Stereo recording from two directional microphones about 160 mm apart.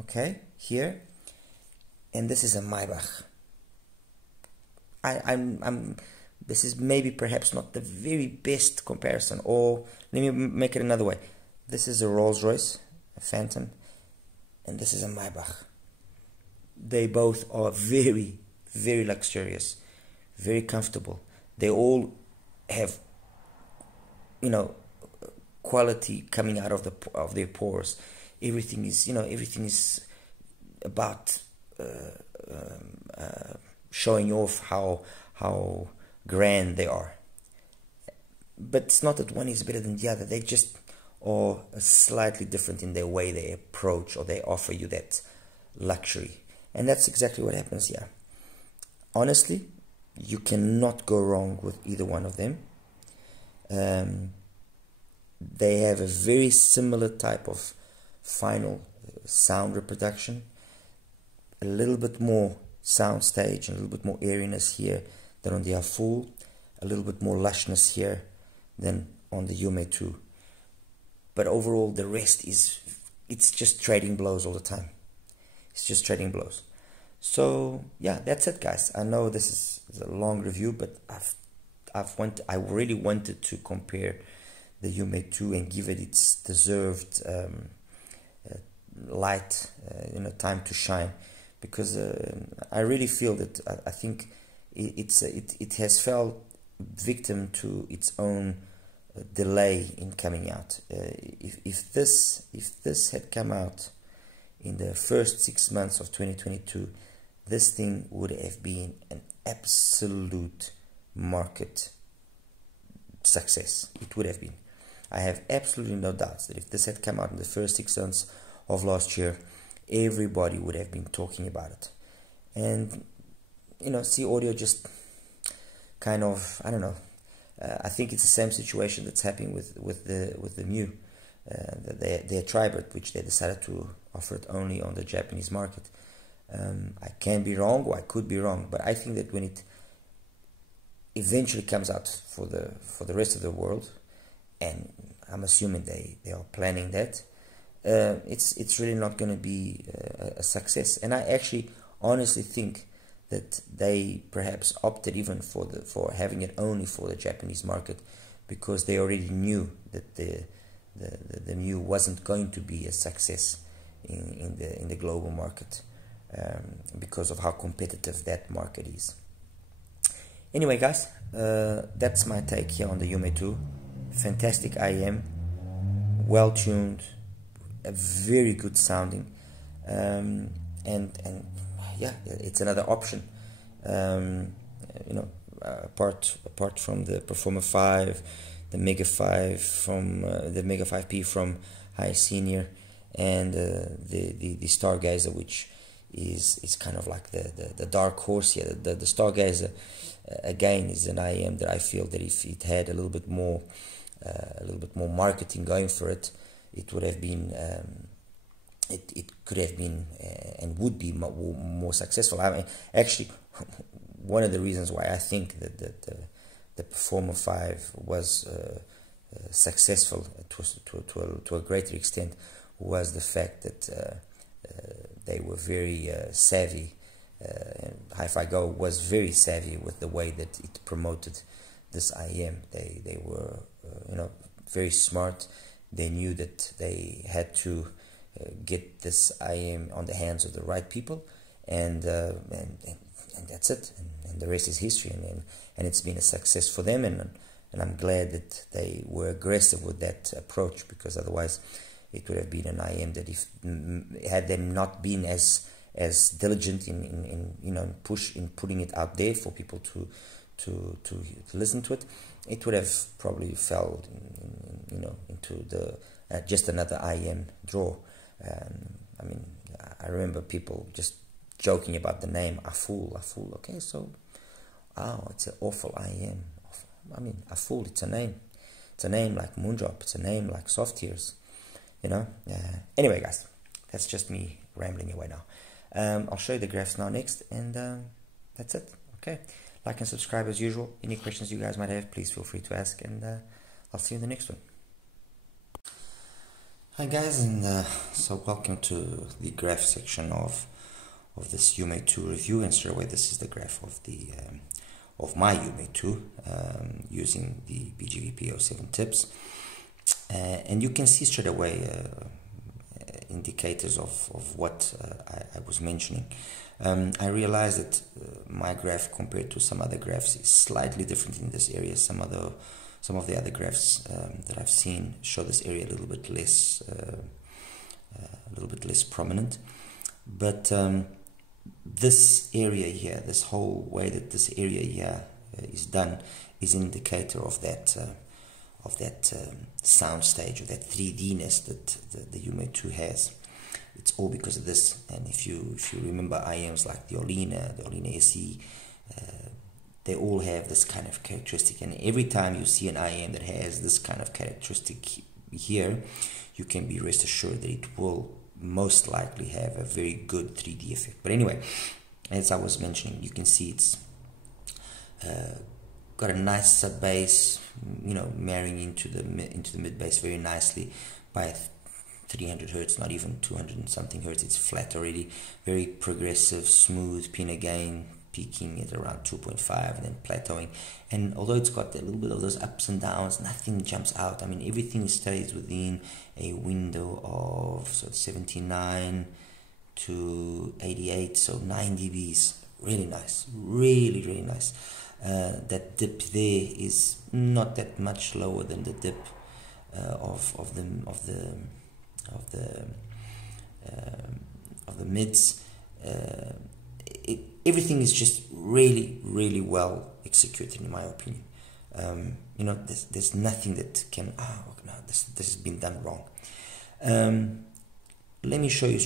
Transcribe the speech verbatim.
okay, here, and this is a Maybach. I, I'm, I'm, this is maybe perhaps not the very best comparison, or let me make it another way. This is a Rolls-Royce, a Phantom, and this is a Maybach. They both are very, very luxurious, very comfortable. They all have, you know, quality coming out of the of their pores. Everything is, you know, everything is about uh, um, uh, showing off how how grand they are. But it's not that one is better than the other. They just are slightly different in their way they approach, or they offer you that luxury. And that's exactly what happens here. Honestly, you cannot go wrong with either one of them. Um, they have a very similar type of final sound reproduction, a little bit more soundstage, a little bit more airiness here than on the Haful, a little bit more lushness here than on the Yume two. But overall, the rest is, it's just trading blows all the time. It's just trading blows. So yeah, that's it, guys. I know this is, is a long review, but I've I've want I really wanted to compare the Yume two and give it its deserved um, uh, light, uh, you know, time to shine, because uh, I really feel that I, I think it, it's it it has fell victim to its own uh, delay in coming out. Uh, if if this if this had come out in the first six months of twenty twenty-two, this thing would have been an absolute market success. It would have been. I have absolutely no doubts that if this had come out in the first six months of last year, everybody would have been talking about it. And, you know, C Audio just kind of, I don't know, uh, I think it's the same situation that's happening with, with the with the Mu. Uh, their, their Tribert, which they decided to offer it only on the Japanese market. Um, I can be wrong, or I could be wrong, but I think that when it eventually comes out for the for the rest of the world, and I'm assuming they, they are planning that, uh, it's it's really not going to be a, a success. And I actually honestly think that they perhaps opted even for the for having it only for the Japanese market, because they already knew that the the the, the Mu wasn't going to be a success in in the in the global market, um, because of how competitive that market is. Anyway, guys, uh, that's my take here on the Yume two. Fantastic I M, well tuned, a very good sounding, um, and and yeah, it's another option. Um, you know, uh, apart apart from the Performer five, the Mega five from uh, the Mega five P from High Senior, and uh, the, the the Stargazer, which is is kind of like the the, the dark horse here. The, the, the Stargazer uh, again is an I M that I feel that if it had a little bit more uh, a little bit more marketing going for it, it would have been um, it it could have been uh, and would be more, more successful. I mean, actually, one of the reasons why I think that the the, the Performer five was uh, uh, successful to, to, to, a, to a greater extent was the fact that uh, uh, they were very uh, savvy. Uh, Hi-Fi Go was very savvy with the way that it promoted this I E M. They, they were, uh, you know, very smart. They knew that they had to uh, get this I E M on the hands of the right people, and uh, and, and, and that's it. And, and the rest is history. And, and and it's been a success for them. And and I'm glad that they were aggressive with that approach, because otherwise it would have been an I E M that, if had them not been as as diligent in, in, in you know push in putting it out there for people to to to, to listen to it, it would have probably fell in, in, you know into the uh, just another I E M draw. Um, I mean, I remember people just joking about the name Aful. Aful, okay, so oh, it's an awful I E M. I mean, Aful, it's a name. It's a name like Moondrop. It's a name like Soft Tears. You know. Uh, anyway, guys, that's just me rambling away now. Um, I'll show you the graphs now next, and uh, that's it. Okay. Like and subscribe as usual. Any questions you guys might have, please feel free to ask, and uh, I'll see you in the next one. Hi guys, and uh, so welcome to the graph section of of this U M A two review, and straight away this is the graph of the um, of my U M A two um, using the B G V P zero seven tips, uh, and you can see straight away uh, indicators of, of what uh, I, I was mentioning. Um, I realized that uh, my graph compared to some other graphs is slightly different in this area. Some other some of the other graphs um, that I've seen show this area a little bit less uh, uh, a little bit less prominent, but um, this area here, this whole way that this area here uh, is done, is an indicator of that uh, of that um, sound stage, of that three D-ness that the, the U M A two has. It's all because of this. And if you if you remember I E Ms like the Olina, the Olina S E, uh, they all have this kind of characteristic. And every time you see an I E M that has this kind of characteristic here, you can be rest assured that it will most likely have a very good three D effect. But anyway, as I was mentioning, you can see it's uh, got a nice sub bass, you know, marrying into the into the mid bass very nicely by three hundred hertz, not even two hundred and something hertz. It's flat already, very progressive, smooth pinna gain, peaking at around two point five and then plateauing. And although it's got a little bit of those ups and downs, nothing jumps out. I mean, everything stays within a window of sort of seventy-nine to eighty-eight, so nine D Bs. Really nice, really really nice. Uh, that dip there is not that much lower than the dip uh, of of the of the of the uh, of the mids. Uh, it, everything is just really really well executed, in my opinion. Um, you know, there's there's nothing that can oh no this this has been done wrong. Um, let me show you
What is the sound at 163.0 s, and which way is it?
Speech, 20° right (ahead or behind).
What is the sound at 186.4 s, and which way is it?
Speech, 40° right (ahead or behind).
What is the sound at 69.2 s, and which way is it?
Speech, 30° right (ahead or behind).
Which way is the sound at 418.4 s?
55° right (ahead or behind).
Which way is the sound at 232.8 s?
25° right (ahead or behind).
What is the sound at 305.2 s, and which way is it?
Speech, 50° right (ahead or behind).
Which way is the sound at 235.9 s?
20° right (ahead or behind).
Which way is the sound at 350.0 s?
45° right (ahead or behind).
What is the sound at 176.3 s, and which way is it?
Speech, 15° right (ahead or behind).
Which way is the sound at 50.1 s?
20° right (ahead or behind).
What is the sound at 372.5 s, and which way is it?
Speech, 55° right (ahead or behind).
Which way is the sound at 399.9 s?
45° right (ahead or behind).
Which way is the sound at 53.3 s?
30° right (ahead or behind).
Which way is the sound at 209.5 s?
30° right (ahead or behind).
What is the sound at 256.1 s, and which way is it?
Speech, 20° right (ahead or behind).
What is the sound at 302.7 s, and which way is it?
Speech, 50° right (ahead or behind).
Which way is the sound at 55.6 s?
25° right (ahead or behind).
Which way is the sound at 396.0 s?
40° right (ahead or behind).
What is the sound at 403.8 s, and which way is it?
Dog, 45° right (ahead or behind).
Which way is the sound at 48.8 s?
20° right (ahead or behind).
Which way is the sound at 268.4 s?
20° right (ahead or behind).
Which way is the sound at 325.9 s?
45° right (ahead or behind).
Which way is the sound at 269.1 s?
20° right (ahead or behind).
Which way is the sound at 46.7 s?
20° right (ahead or behind).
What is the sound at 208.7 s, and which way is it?
Clicking, 25° right (ahead or behind).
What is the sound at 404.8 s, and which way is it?
Speech, 45° right (ahead or behind).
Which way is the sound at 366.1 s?
50° right (ahead or behind).